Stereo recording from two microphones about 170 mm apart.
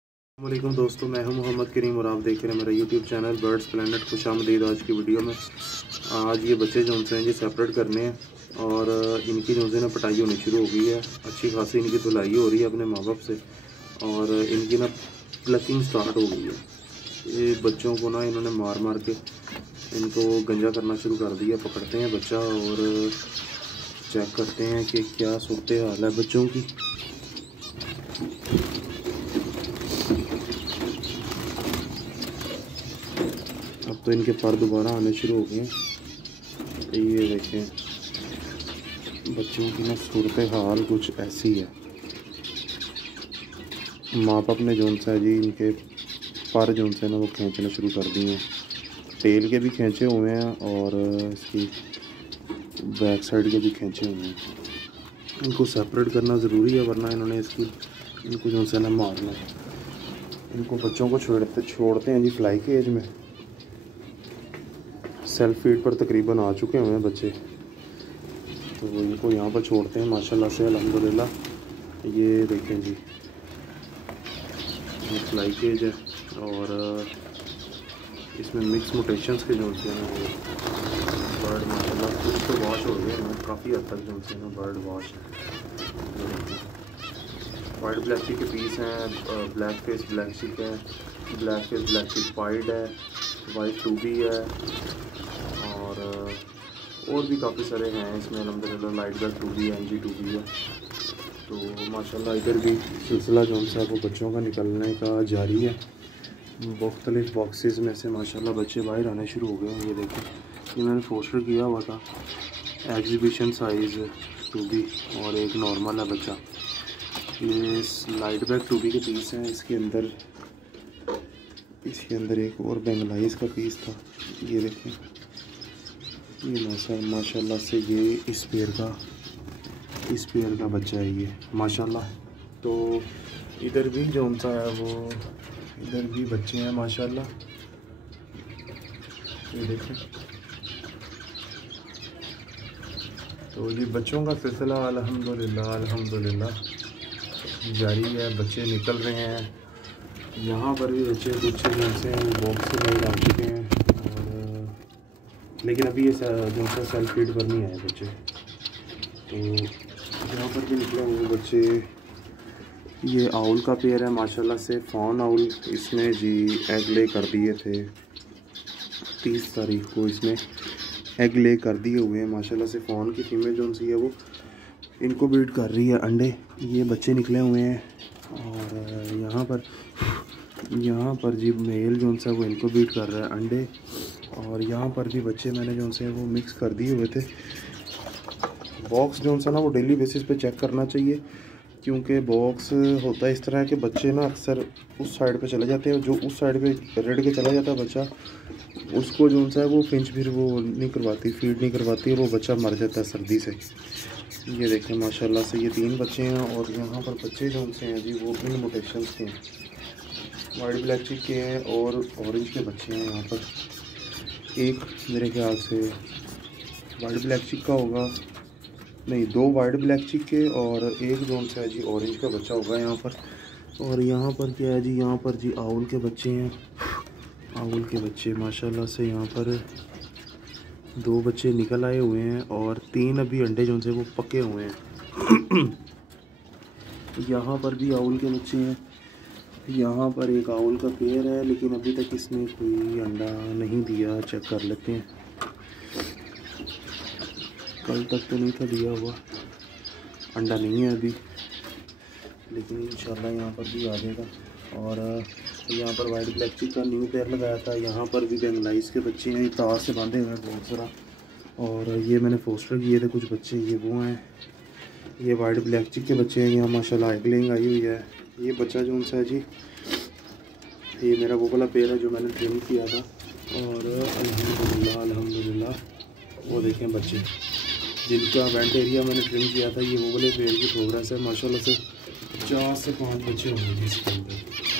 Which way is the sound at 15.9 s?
15° left (ahead or behind).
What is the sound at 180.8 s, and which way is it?
Speech, 10° left (ahead or behind).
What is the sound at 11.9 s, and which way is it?
Speech, centre (ahead or behind).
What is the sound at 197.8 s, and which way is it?
Speech, 10° left (ahead or behind).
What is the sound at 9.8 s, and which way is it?
Speech, 10° left (ahead or behind).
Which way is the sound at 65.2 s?
10° right (ahead or behind).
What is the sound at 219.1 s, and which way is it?
Speech, 5° left (ahead or behind).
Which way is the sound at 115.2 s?
10° left (ahead or behind).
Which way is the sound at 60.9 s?
15° right (ahead or behind).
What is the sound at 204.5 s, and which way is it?
Speech, 5° right (ahead or behind).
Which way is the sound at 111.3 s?
10° left (ahead or behind).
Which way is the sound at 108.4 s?
10° left (ahead or behind).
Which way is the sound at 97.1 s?
5° left (ahead or behind).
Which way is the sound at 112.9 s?
5° left (ahead or behind).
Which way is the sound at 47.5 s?
10° right (ahead or behind).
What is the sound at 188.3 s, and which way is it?
Bird, 20° left (ahead or behind).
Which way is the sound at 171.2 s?
5° right (ahead or behind).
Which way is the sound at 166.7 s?
5° left (ahead or behind).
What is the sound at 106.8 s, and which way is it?
Speech, 15° left (ahead or behind).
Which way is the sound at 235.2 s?
10° left (ahead or behind).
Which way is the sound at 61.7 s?
5° right (ahead or behind).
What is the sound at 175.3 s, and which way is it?
Speech, 25° left (ahead or behind).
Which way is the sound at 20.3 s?
10° left (ahead or behind).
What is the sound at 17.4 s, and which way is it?
Speech, 10° left (ahead or behind).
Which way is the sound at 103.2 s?
25° left (ahead or behind).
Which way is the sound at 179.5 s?
30° left (ahead or behind).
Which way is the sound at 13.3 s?
10° left (ahead or behind).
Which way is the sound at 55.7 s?
25° right (ahead or behind).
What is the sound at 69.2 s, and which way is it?
Speech, 25° right (ahead or behind).